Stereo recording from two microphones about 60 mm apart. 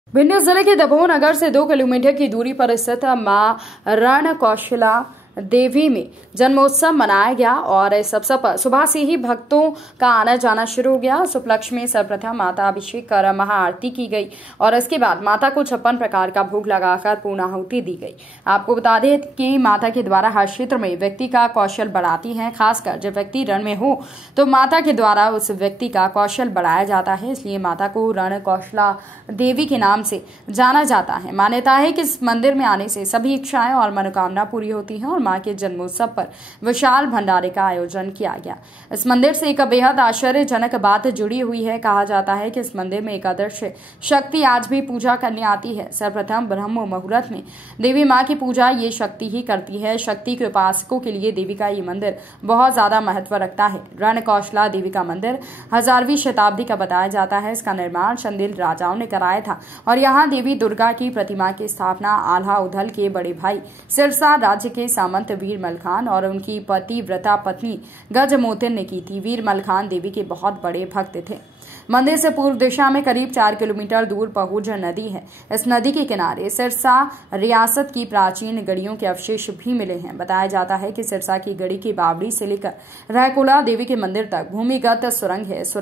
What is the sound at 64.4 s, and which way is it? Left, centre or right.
A woman's voice, right.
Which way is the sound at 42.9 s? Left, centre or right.
Right.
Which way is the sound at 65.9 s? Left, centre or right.
Right.